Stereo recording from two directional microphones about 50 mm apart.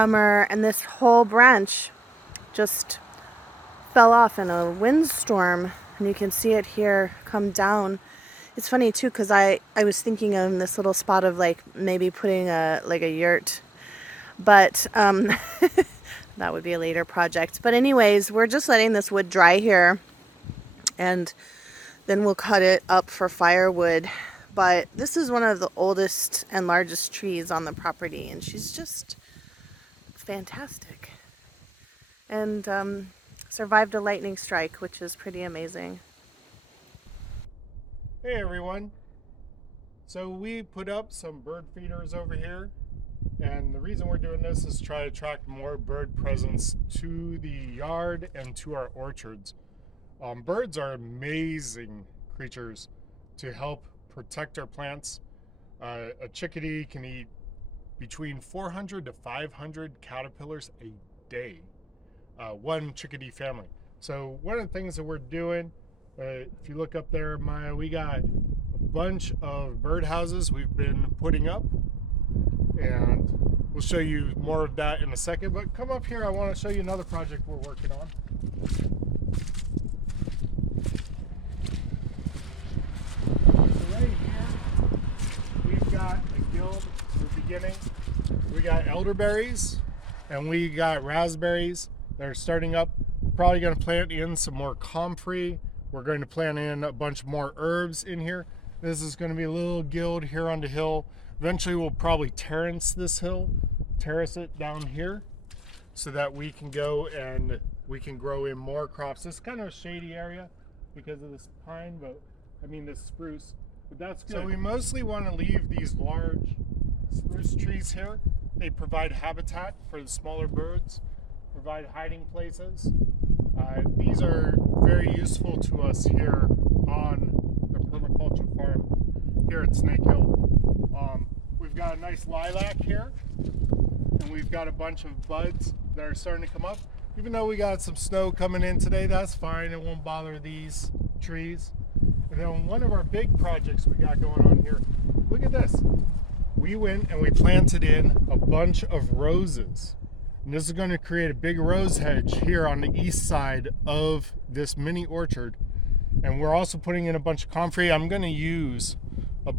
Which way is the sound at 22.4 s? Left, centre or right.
Centre.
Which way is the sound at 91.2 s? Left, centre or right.
Centre.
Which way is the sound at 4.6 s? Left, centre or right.
Centre.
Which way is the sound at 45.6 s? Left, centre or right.
Centre.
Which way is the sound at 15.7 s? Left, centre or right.
Centre.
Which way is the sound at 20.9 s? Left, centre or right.
Centre.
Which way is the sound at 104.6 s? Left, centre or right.
Centre.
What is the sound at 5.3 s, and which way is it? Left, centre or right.
Speech, centre.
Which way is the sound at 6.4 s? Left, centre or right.
Right.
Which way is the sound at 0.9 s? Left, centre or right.
Right.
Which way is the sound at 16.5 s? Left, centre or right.
Centre.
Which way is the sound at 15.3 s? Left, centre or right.
Right.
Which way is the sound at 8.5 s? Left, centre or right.
Centre.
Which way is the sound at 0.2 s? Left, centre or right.
Right.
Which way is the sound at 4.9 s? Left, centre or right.
Right.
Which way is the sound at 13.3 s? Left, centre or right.
Right.